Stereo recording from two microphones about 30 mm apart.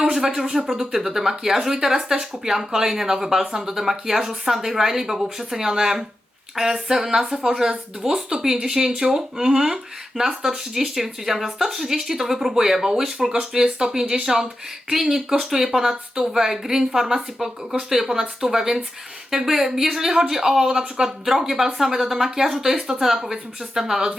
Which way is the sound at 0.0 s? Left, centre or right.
Centre.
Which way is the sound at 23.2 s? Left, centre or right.
Centre.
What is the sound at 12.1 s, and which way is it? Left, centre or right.
Speech, centre.